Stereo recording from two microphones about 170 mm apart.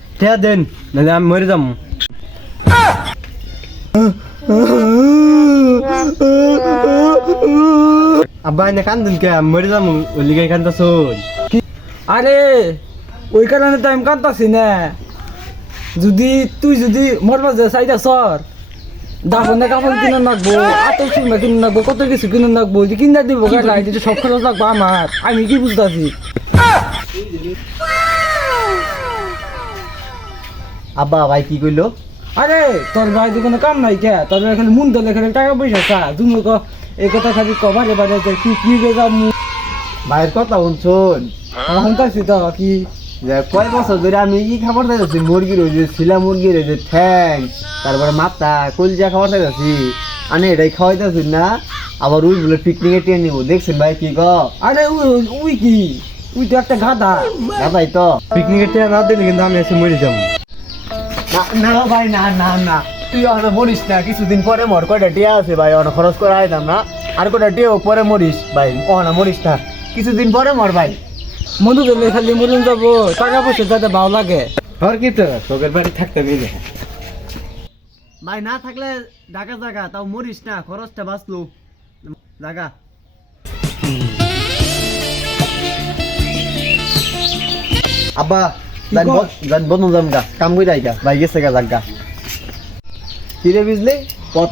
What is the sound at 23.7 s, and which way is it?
Speech, 25° right (ahead or behind).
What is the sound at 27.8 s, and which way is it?
Cat, centre (ahead or behind).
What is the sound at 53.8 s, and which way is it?
Speech, 20° right (ahead or behind).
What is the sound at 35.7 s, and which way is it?
Speech, centre (ahead or behind).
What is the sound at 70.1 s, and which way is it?
Speech, 10° right (ahead or behind).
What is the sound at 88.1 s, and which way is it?
Speech, 10° right (ahead or behind).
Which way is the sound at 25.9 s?
Centre (ahead or behind).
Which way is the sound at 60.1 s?
Centre (ahead or behind).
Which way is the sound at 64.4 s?
15° right (ahead or behind).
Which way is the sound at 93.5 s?
5° left (ahead or behind).